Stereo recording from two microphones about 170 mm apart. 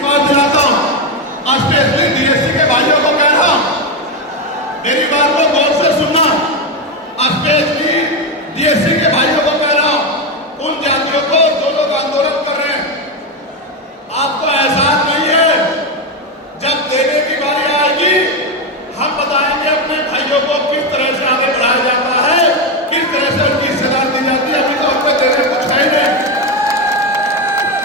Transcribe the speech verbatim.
दिलाता हूं और स्पेशली डीएससी के भाइयों को कह रहा हूं, मेरी बात को गौर से सुनना। स्पेशली डीएससी के भाइयों को कह रहा हूं, उन जातियों को जो लोग आंदोलन कर रहे हैं, आपको एहसास नहीं है, जब देने की बारी आएगी हम बताएंगे अपने भाइयों को किस तरह से आगे बढ़ाया जाता है, किस तरह से उनकी हिस्सेदारी दी जाती है। अभी तो हमने देने कुछ है ही नहीं।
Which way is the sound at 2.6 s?
45° left (ahead or behind).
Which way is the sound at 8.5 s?
40° left (ahead or behind).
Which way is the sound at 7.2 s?
40° left (ahead or behind).